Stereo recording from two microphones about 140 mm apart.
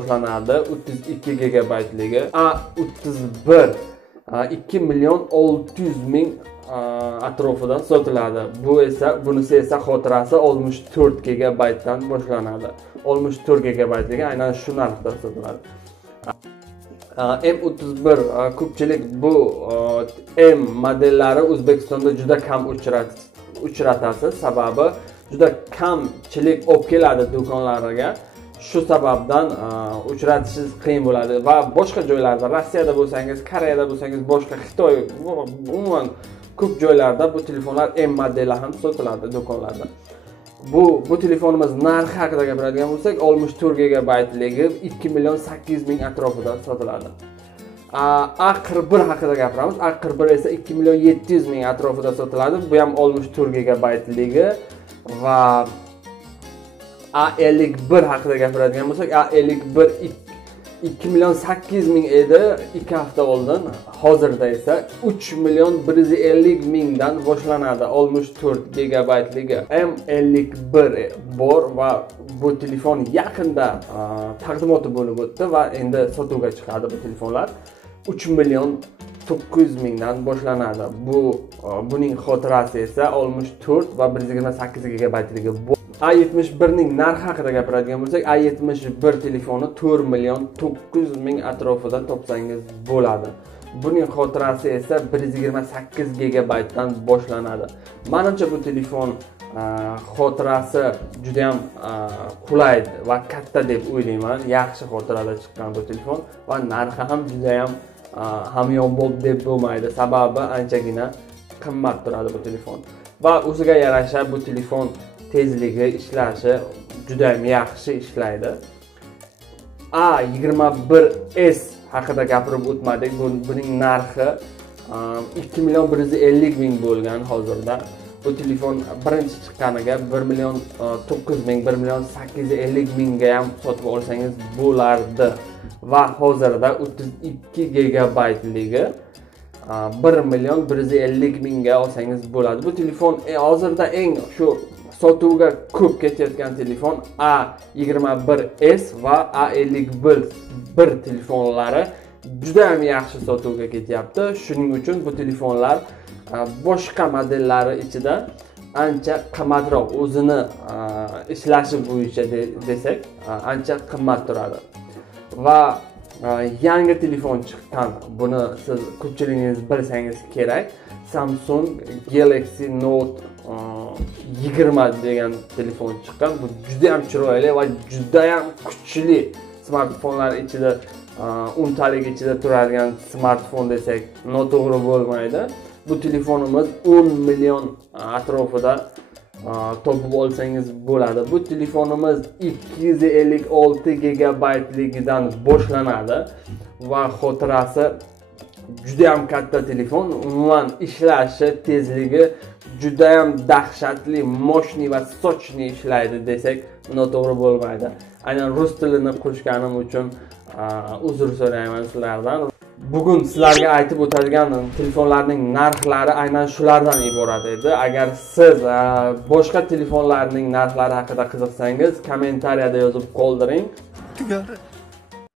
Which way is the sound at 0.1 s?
5° left (ahead or behind).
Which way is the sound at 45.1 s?
Centre (ahead or behind).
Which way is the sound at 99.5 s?
20° left (ahead or behind).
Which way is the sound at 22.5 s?
Centre (ahead or behind).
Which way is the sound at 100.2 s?
5° left (ahead or behind).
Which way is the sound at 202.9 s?
Centre (ahead or behind).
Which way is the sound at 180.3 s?
Centre (ahead or behind).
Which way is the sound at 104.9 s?
5° left (ahead or behind).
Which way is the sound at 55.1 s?
Centre (ahead or behind).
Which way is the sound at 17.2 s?
Centre (ahead or behind).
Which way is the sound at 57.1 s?
Centre (ahead or behind).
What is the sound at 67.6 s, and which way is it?
Speech, 5° left (ahead or behind).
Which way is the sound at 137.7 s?
5° right (ahead or behind).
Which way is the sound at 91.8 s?
10° left (ahead or behind).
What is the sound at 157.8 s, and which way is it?
Speech, centre (ahead or behind).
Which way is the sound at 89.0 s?
10° left (ahead or behind).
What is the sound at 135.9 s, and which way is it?
A man's voice, 10° left (ahead or behind).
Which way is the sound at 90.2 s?
Centre (ahead or behind).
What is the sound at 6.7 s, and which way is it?
Speech, centre (ahead or behind).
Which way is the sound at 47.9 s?
Centre (ahead or behind).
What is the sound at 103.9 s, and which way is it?
Speech, 15° left (ahead or behind).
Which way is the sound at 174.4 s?
Centre (ahead or behind).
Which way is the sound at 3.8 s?
Centre (ahead or behind).